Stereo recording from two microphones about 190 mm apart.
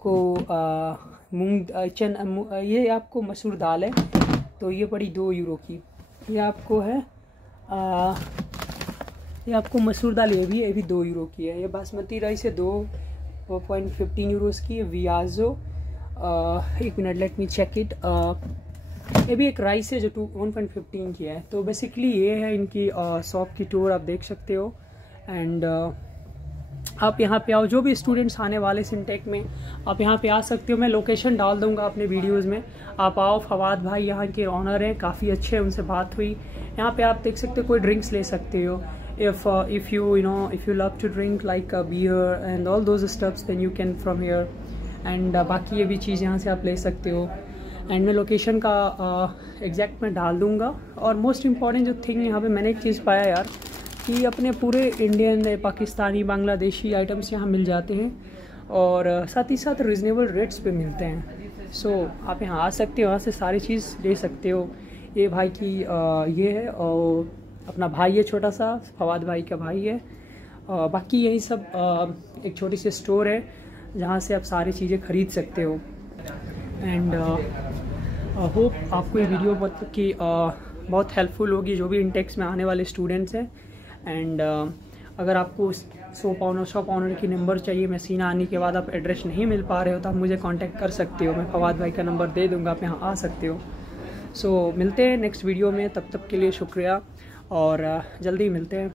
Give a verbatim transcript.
को मूंग चन ये आपको मसूर दाल है, तो ये पड़ी दो यूरो की। ये आपको है आ, ये आपको मसूर दाल ये भी ये भी दो यूरो की है। ये बासमती राइस है दो पॉइंट फिफ्टीन यूरोस की। है वियाजो, एक minute let me check it, ये भी एक राइस है जो टू वन पॉइंट फिफ्टीन की है। तो बेसिकली ये है इनकी शॉप की टूर, आप देख सकते हो। एंड uh, आप यहाँ पे आओ, जो भी स्टूडेंट्स आने वाले सिंटेक में आप यहाँ पे आ सकते हो। मैं लोकेशन डाल दूँगा अपने वीडियोस में, आप आओ। फवाद भाई यहाँ के ऑनर हैं, काफ़ी अच्छे हैं, उनसे बात हुई। यहाँ पे आप देख सकते हो, कोई ड्रिंक्स ले सकते हो। if uh, if you you know if you love to drink like a beer and all those stuffs then you can from here and uh, बाकी ये भी चीज़ यहाँ से आप ले सकते हो। एंड मैं लोकेशन का एग्जैक्ट uh, मैं डाल दूँगा। और मोस्ट इम्पॉर्टेंट जो थिंग यहाँ पे मैंने एक चीज़ पाया यार, कि अपने पूरे इंडियन, पाकिस्तानी, बांग्लादेशी आइटम्स यहाँ मिल जाते हैं और uh, साथ ही साथ रिजनेबल रेट्स पे मिलते हैं। सो so, आप यहाँ आ सकते हो, वहाँ से सारी चीज़ ले सकते हो। ये भाई की uh, ये है और अपना भाई है छोटा सा, फवाद भाई का भाई है। आ, बाकी यही सब आ, एक छोटी सी स्टोर है जहाँ से आप सारी चीज़ें ख़रीद सकते हो। एंड होप आपको ये वीडियो मतलब कि बहुत हेल्पफुल होगी जो भी इंटेक्स में आने वाले स्टूडेंट्स हैं। एंड अगर आपको शॉप ऑनर शॉप ऑनर की नंबर चाहिए, मेसीना आने के बाद आप एड्रेस नहीं मिल पा रहे हो, तो आप मुझे कांटेक्ट कर सकते हो। मैं फवाद भाई का नंबर दे दूँगा, आप यहाँ आ सकते हो। सो so, मिलते हैं नेक्स्ट वीडियो में, तब तक के लिए शुक्रिया और जल्दी मिलते हैं।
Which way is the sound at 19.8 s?
15° left (ahead or behind).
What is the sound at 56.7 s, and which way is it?
Speech, 25° left (ahead or behind).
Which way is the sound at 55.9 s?
5° right (ahead or behind).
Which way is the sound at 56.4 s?
10° left (ahead or behind).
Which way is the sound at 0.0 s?
15° left (ahead or behind).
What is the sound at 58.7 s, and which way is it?
Speech, centre (ahead or behind).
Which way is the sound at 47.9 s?
25° left (ahead or behind).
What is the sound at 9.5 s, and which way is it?
Speech, 5° left (ahead or behind).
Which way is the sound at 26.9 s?
10° left (ahead or behind).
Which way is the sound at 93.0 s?
10° left (ahead or behind).